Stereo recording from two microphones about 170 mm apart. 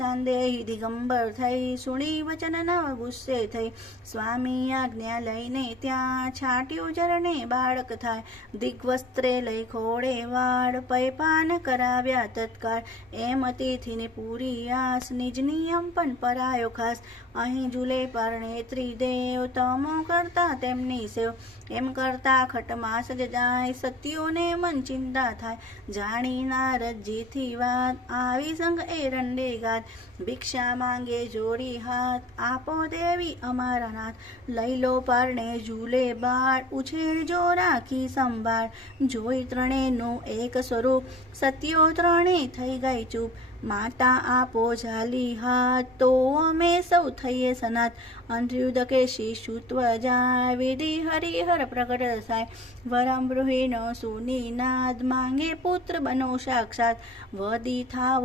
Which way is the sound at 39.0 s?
30° right (ahead or behind).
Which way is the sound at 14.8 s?
25° right (ahead or behind).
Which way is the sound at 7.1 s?
30° right (ahead or behind).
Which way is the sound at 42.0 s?
30° right (ahead or behind).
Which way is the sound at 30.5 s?
25° right (ahead or behind).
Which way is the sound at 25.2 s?
25° right (ahead or behind).